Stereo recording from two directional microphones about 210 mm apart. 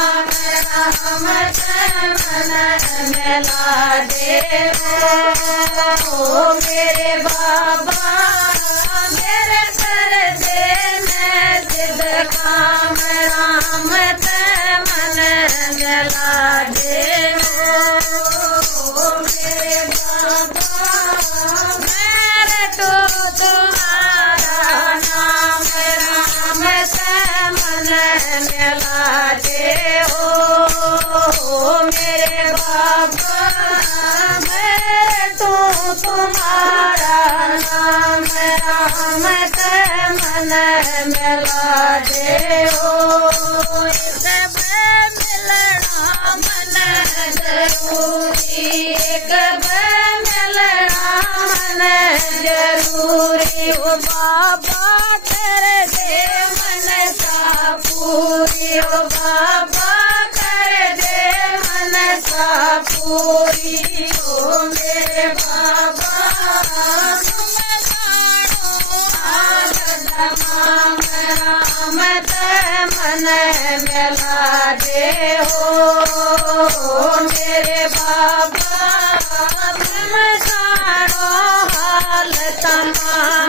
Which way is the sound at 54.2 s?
15° left (ahead or behind).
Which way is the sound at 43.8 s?
60° left (ahead or behind).